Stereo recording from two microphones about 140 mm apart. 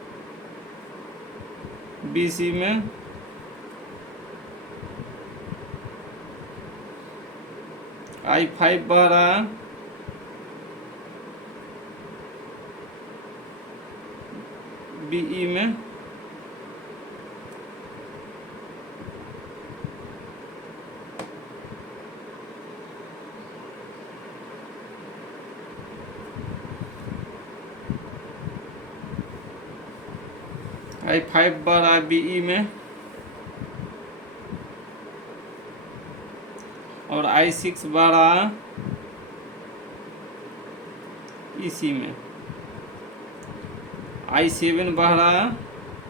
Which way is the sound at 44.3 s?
55° right (ahead or behind).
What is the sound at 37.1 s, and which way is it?
Speech, 55° right (ahead or behind).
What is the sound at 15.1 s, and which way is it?
Speech, 55° right (ahead or behind).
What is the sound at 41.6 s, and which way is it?
Speech, 55° right (ahead or behind).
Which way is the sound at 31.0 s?
65° right (ahead or behind).